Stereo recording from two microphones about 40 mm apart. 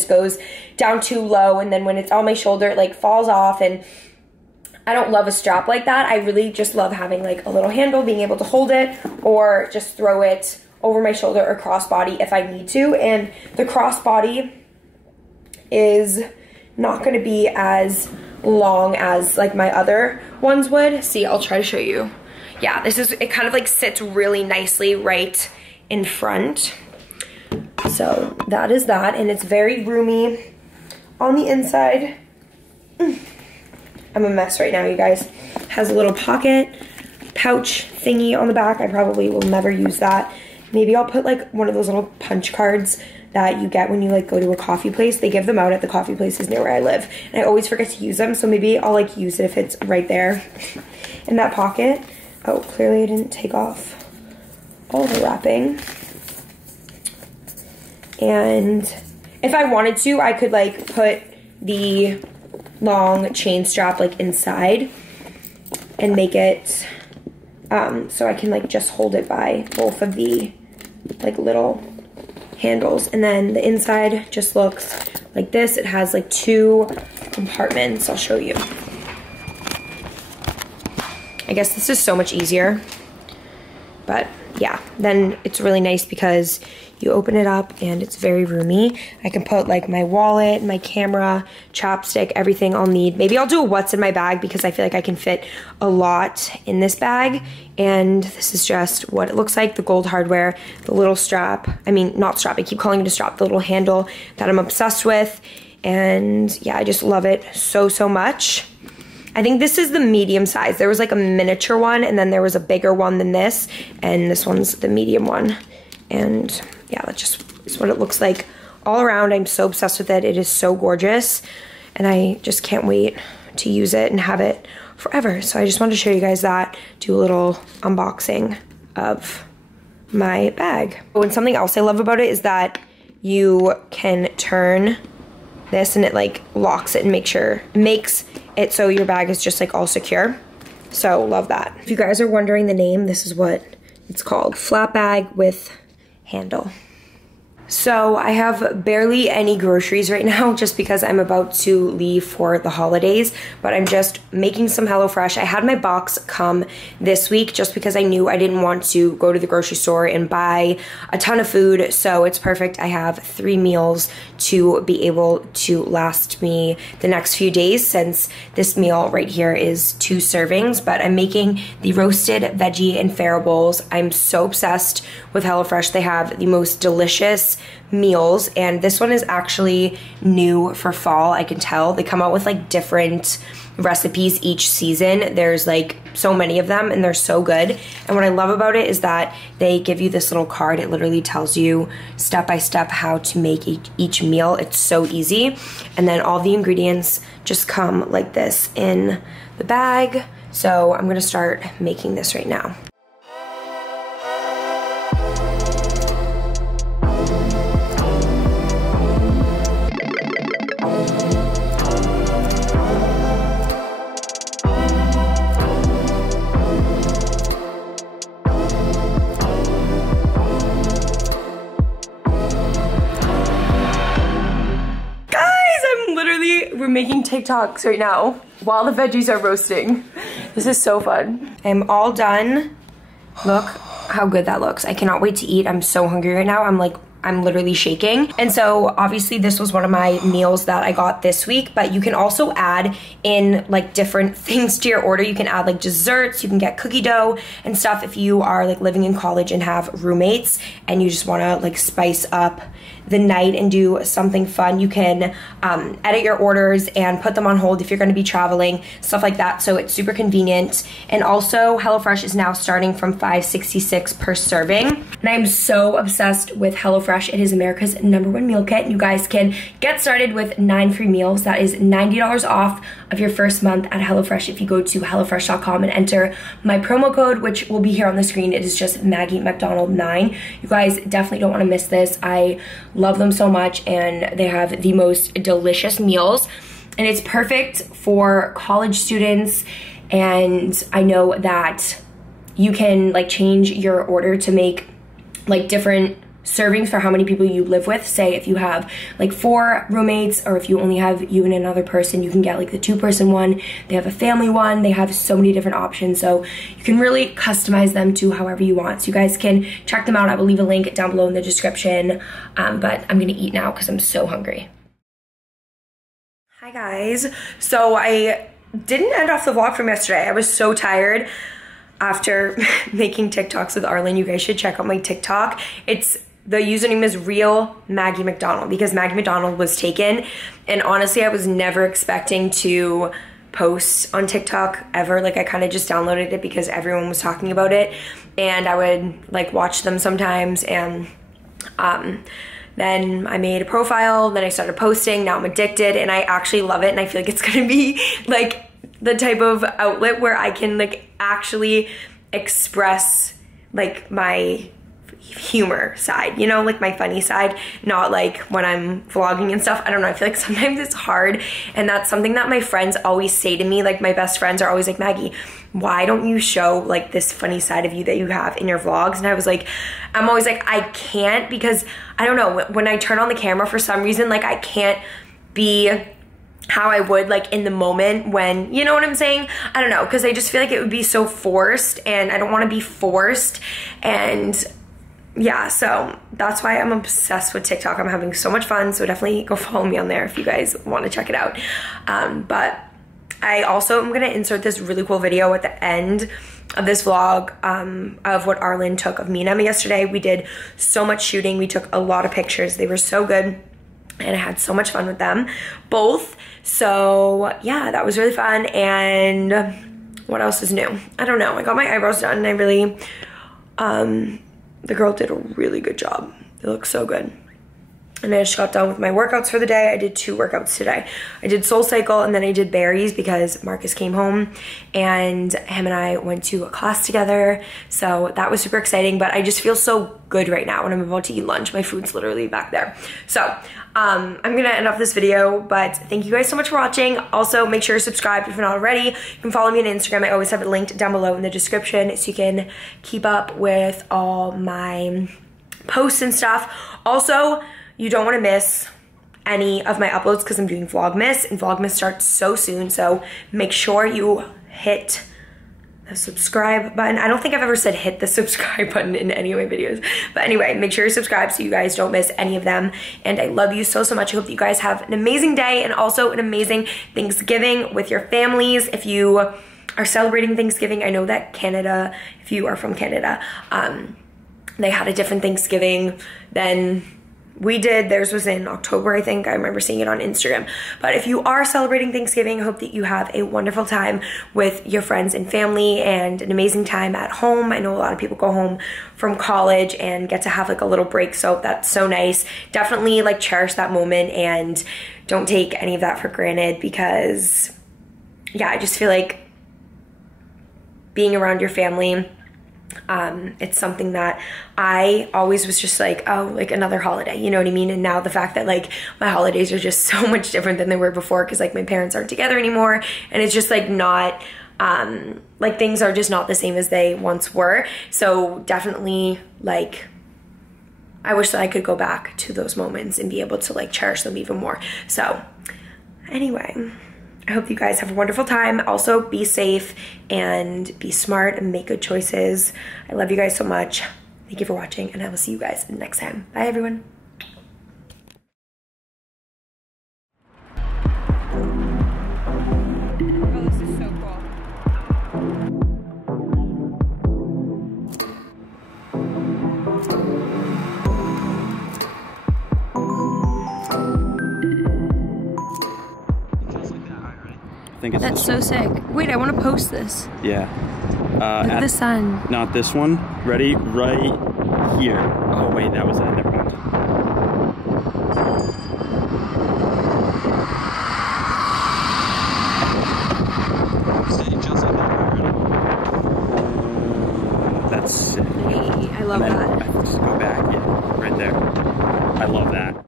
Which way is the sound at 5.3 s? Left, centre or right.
Centre.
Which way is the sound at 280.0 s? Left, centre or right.
Centre.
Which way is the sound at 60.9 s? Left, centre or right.
Centre.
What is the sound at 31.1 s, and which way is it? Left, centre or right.
A woman's voice, centre.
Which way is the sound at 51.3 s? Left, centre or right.
Centre.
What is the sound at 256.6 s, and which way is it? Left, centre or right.
Speech, centre.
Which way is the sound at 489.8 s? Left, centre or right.
Centre.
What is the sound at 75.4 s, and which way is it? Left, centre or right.
Speech, centre.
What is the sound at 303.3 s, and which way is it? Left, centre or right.
A woman's voice, centre.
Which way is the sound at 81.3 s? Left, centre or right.
Centre.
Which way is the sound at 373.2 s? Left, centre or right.
Centre.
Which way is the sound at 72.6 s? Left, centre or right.
Centre.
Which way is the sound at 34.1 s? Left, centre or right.
Centre.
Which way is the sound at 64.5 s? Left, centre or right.
Centre.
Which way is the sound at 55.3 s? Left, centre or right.
Centre.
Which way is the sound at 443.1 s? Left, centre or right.
Centre.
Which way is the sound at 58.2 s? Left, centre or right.
Centre.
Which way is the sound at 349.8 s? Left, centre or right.
Centre.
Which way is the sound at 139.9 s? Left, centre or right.
Centre.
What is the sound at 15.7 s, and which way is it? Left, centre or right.
Speech, centre.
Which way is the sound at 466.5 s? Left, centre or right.
Centre.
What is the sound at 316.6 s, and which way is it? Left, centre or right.
A woman's voice, centre.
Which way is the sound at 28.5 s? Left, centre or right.
Centre.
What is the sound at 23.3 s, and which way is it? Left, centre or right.
A woman's voice, centre.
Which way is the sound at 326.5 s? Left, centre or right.
Centre.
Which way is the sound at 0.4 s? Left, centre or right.
Centre.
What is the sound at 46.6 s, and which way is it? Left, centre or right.
Speech, centre.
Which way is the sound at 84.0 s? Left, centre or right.
Centre.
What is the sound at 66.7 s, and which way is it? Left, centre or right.
Speech, centre.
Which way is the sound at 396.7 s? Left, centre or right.
Centre.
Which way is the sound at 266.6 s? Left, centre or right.
Centre.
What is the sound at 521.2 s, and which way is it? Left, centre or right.
Speech, centre.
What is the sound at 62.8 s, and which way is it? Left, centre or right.
Speech, centre.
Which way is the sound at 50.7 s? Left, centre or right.
Centre.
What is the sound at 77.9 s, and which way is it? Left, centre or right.
Speech, centre.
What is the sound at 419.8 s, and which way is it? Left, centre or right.
Speech, centre.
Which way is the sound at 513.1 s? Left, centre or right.
Centre.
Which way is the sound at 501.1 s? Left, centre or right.
Centre.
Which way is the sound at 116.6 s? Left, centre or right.
Centre.